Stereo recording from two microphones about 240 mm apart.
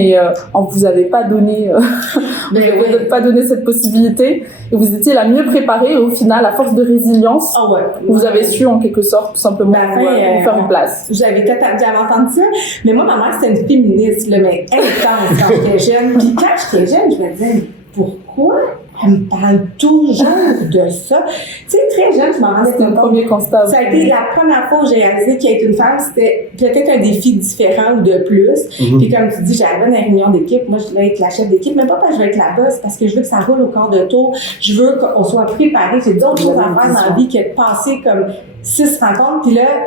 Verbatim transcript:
Et euh, on vous avait pas donné, euh, vous n'avez oui. pas donné cette possibilité. Et vous étiez la mieux préparée. Et au final, à force de résilience, oh ouais. vous avez su en quelque sorte tout simplement ben, vous, euh, vous faire une place. J'avais, j'avais entendu ça, mais moi ma mère c'était une féministe, là, mais intense quand j'étais jeune. Puis quand j'étais jeune, je me disais pourquoi elle me parle toujours de ça? Tu sais, très jeune, je m'en rendais compte. C'était le premier constat. Ça a été la première fois où j'ai réalisé qu'être une femme, c'était peut-être un défi différent ou de plus. Mm-hmm. Puis comme tu dis, j'arrivais dans une réunion d'équipe. Moi, je voulais être la chef d'équipe, mais pas parce que je veux être la boss, parce que je veux que ça roule au corps de tour. Je veux qu'on soit préparé. J'ai d'autres choses à faire dans la vie que de passer comme six rencontres. Puis là,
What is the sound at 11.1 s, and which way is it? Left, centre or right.
A woman's voice, right.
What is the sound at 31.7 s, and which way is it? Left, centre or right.
A woman's voice, right.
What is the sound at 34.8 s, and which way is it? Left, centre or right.
A woman's voice, right.